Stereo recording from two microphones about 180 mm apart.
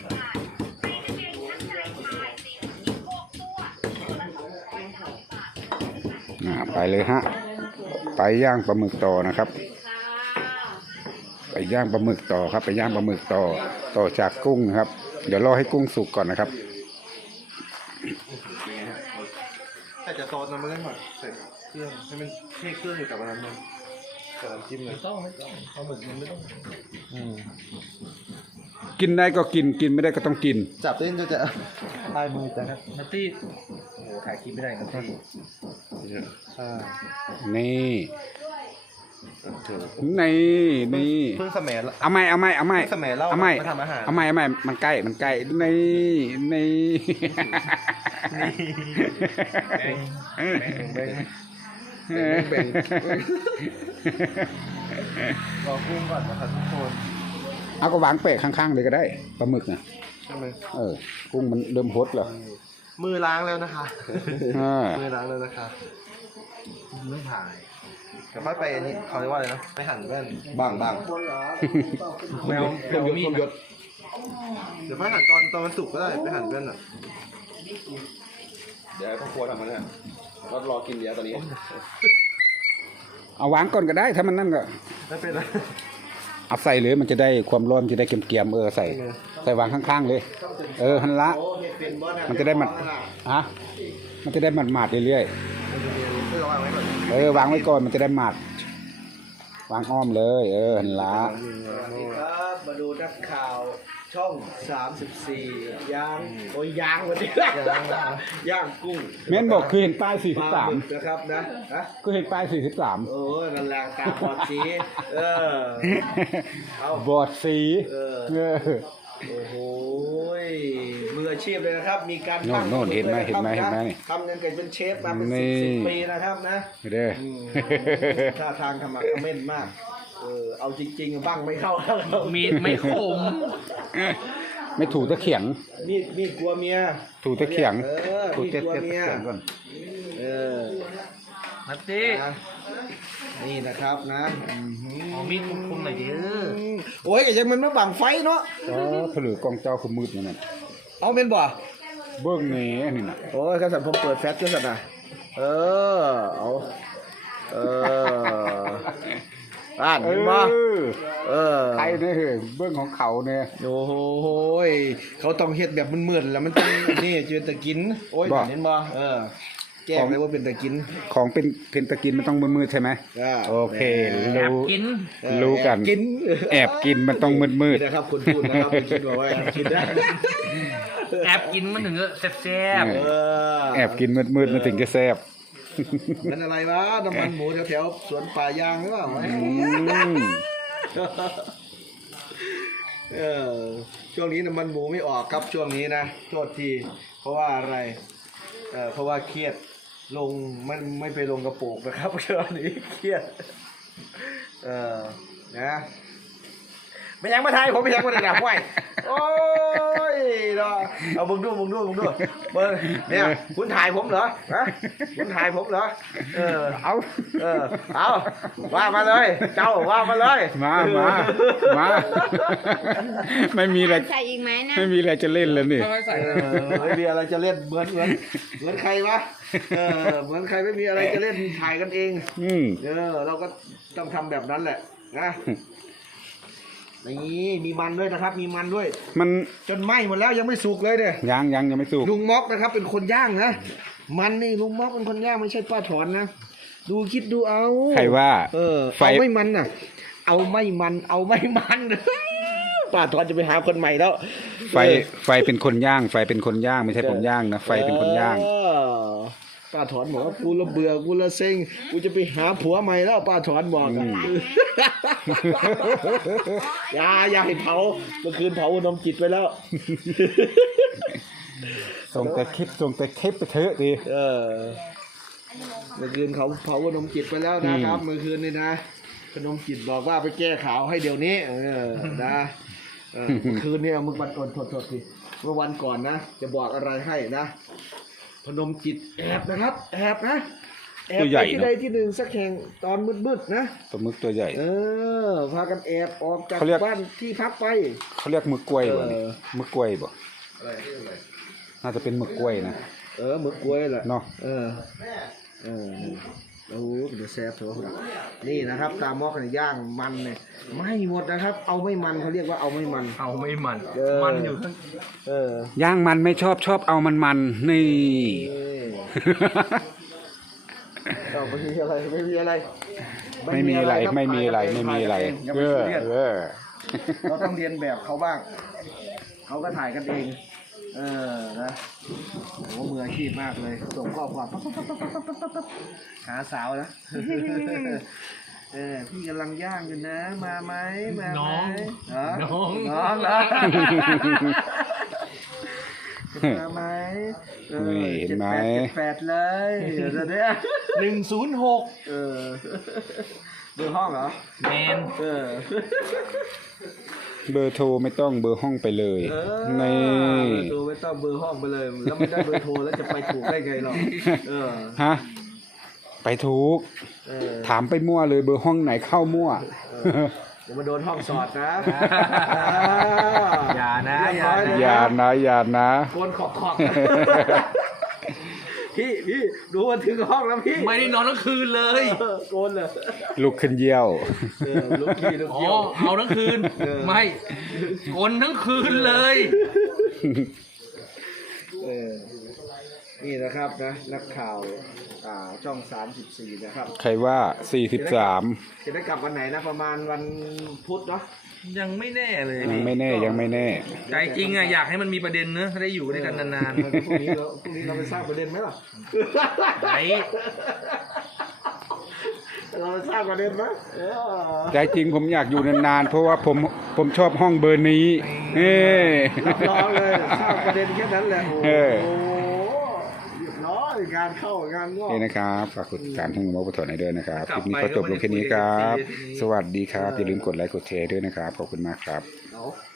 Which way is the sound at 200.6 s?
35° right (ahead or behind).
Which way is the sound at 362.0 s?
Centre (ahead or behind).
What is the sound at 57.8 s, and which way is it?
Speech, 30° left (ahead or behind).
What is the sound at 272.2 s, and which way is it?
Speech, 15° right (ahead or behind).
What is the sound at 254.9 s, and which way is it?
Speech, 5° right (ahead or behind).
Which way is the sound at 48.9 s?
5° left (ahead or behind).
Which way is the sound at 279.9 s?
50° right (ahead or behind).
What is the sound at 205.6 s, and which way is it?
Speech, 5° right (ahead or behind).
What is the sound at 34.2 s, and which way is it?
Speech, 50° left (ahead or behind).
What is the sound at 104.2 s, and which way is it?
Speech, 55° right (ahead or behind).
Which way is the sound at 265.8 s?
50° right (ahead or behind).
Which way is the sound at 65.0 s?
25° right (ahead or behind).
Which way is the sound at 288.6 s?
60° left (ahead or behind).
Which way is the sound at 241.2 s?
15° right (ahead or behind).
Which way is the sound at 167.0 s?
65° right (ahead or behind).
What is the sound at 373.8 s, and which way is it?
Speech, 10° right (ahead or behind).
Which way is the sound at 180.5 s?
Centre (ahead or behind).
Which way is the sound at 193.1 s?
65° right (ahead or behind).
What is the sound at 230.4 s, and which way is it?
Speech, 85° right.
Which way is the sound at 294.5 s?
55° left (ahead or behind).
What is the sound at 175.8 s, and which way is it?
Speech, 75° right (ahead or behind).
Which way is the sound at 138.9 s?
60° right (ahead or behind).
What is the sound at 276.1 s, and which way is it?
Speech, 65° right (ahead or behind).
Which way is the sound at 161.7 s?
15° left (ahead or behind).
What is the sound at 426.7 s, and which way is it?
Speech, centre (ahead or behind).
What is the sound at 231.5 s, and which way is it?
Speech, 70° right (ahead or behind).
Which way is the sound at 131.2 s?
50° right (ahead or behind).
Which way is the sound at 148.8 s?
25° right (ahead or behind).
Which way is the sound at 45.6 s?
Centre (ahead or behind).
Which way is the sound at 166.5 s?
Centre (ahead or behind).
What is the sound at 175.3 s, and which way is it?
Speech, 60° right (ahead or behind).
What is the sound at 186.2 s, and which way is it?
Speech, 65° right (ahead or behind).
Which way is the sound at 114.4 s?
30° right (ahead or behind).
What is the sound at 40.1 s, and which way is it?
Speech, centre (ahead or behind).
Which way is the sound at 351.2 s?
25° right (ahead or behind).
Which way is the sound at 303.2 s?
55° left (ahead or behind).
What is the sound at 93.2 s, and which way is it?
Speech, 35° right (ahead or behind).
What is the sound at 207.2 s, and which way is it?
Speech, 10° right (ahead or behind).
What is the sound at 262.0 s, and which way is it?
Speech, 40° right (ahead or behind).